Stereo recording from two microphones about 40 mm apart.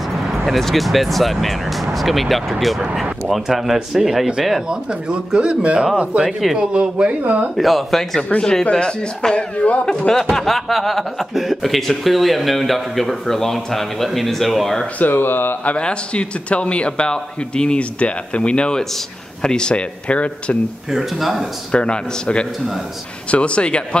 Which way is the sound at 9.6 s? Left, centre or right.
Left.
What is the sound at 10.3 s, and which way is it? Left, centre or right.
Speech, centre.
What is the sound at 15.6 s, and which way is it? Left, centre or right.
A man's voice, left.